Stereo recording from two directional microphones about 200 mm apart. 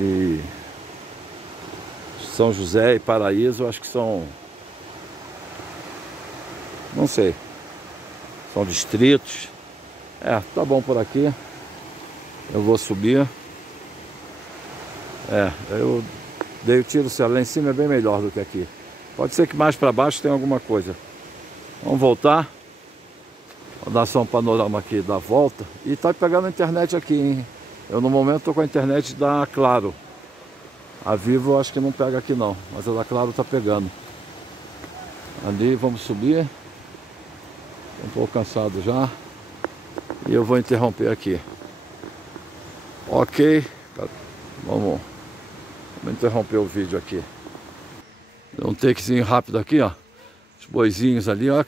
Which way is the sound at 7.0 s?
15° right (ahead or behind).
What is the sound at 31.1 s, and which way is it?
Speech, 15° right (ahead or behind).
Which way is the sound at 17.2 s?
15° right (ahead or behind).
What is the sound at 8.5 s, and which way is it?
Speech, 5° right (ahead or behind).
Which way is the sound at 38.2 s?
30° right (ahead or behind).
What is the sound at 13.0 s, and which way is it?
Speech, centre (ahead or behind).